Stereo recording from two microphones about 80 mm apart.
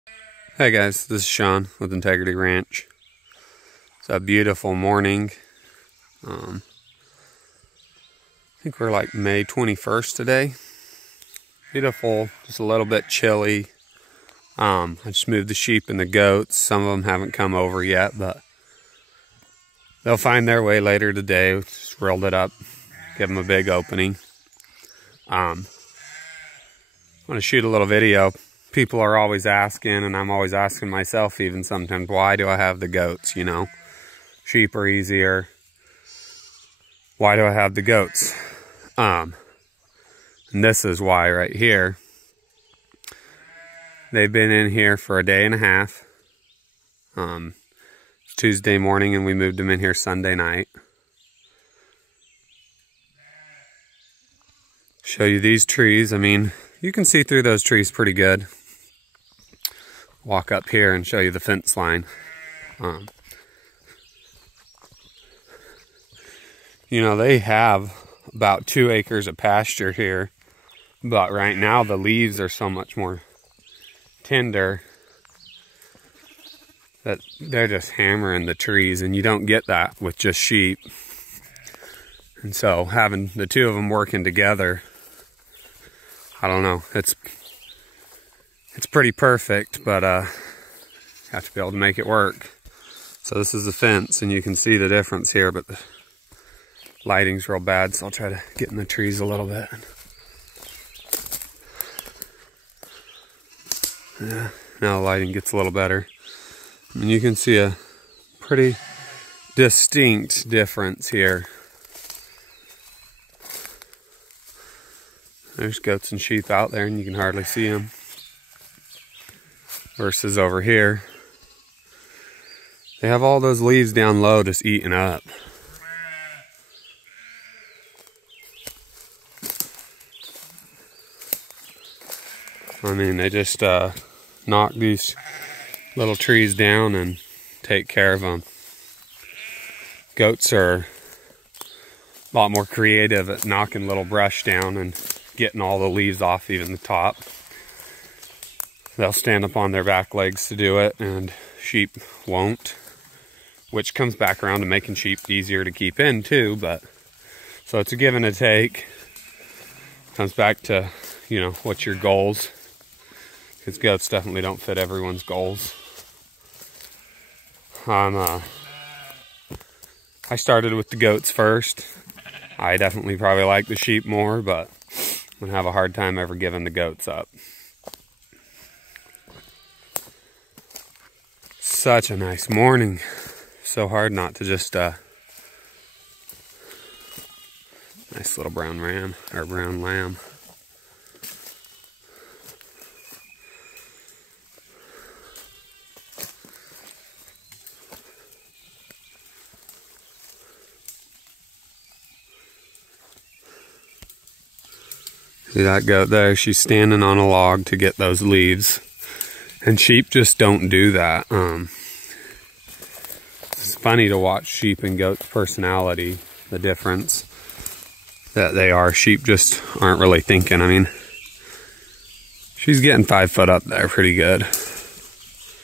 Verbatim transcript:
Hey guys, this is Sean with Integrity Ranch. It's a beautiful morning. Um, I think we're like May twenty-first today. Beautiful, just a little bit chilly. Um, I just moved the sheep and the goats. Some of them haven't come over yet, but they'll find their way later today. Just rolled it up, give them a big opening. Um, I want to shoot a little video. People are always asking, and I'm always asking myself even sometimes, why do I have the goats, you know? Sheep are easier. Why do I have the goats? Um, and this is why right here. They've been in here for a day and a half. Um, it's Tuesday morning, and we moved them in here Sunday night. Show you these trees. I mean, you can see through those trees pretty good. Walk up here and show you the fence line. Um, you know, they have about two acres of pasture here, but right now the leaves are so much more tender that they're just hammering the trees, and you don't get that with just sheep. And so having the two of them working together, I don't know, it's It's pretty perfect, but uh, you have to be able to make it work. So this is the fence, and you can see the difference here, but the lighting's real bad, so I'll try to get in the trees a little bit. Yeah, now the lighting gets a little better. I mean, you can see a pretty distinct difference here. There's goats and sheep out there, and you can hardly see them. Versus over here, they have all those leaves down low just eating up. I mean, they just uh, knock these little trees down and take care of them. Goats are a lot more creative at knocking little brush down and getting all the leaves off, even the top. They'll stand up on their back legs to do it, and sheep won't, which comes back around to making sheep easier to keep in too. But so it's a give and a take. Comes back to, you know, what's your goals, because goats definitely don't fit everyone's goals. I'm uh I started with the goats first. I definitely probably like the sheep more, but I'm gonna have a hard time ever giving the goats up. Such a nice morning. So hard not to just uh nice little brown ram or brown lamb. See that goat there? She's standing on a log to get those leaves. And sheep just don't do that. Um, it's funny to watch sheep and goats' personality, the difference that they are. Sheep just aren't really thinking. I mean, she's getting five foot up there pretty good.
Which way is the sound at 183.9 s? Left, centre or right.
Centre.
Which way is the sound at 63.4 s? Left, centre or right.
Left.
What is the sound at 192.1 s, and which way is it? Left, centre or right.
Sniff, left.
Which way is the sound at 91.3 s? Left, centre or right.
Left.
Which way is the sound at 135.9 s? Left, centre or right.
Centre.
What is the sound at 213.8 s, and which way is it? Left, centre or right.
Speech, left.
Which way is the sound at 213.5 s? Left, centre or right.
Left.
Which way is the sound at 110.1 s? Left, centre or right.
Left.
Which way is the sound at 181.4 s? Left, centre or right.
Left.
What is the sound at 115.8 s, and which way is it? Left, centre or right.
Speech, centre.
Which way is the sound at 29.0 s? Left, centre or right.
Left.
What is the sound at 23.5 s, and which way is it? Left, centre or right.
Speech, centre.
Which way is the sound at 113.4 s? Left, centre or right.
Centre.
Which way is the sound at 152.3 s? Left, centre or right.
Left.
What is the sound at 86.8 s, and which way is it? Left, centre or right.
Speech, left.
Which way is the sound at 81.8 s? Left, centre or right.
Left.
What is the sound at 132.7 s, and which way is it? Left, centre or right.
Speech, centre.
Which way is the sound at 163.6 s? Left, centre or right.
Left.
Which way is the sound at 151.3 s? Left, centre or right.
Centre.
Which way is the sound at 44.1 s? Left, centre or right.
Left.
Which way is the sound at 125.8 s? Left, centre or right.
Left.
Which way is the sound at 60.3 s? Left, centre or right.
Left.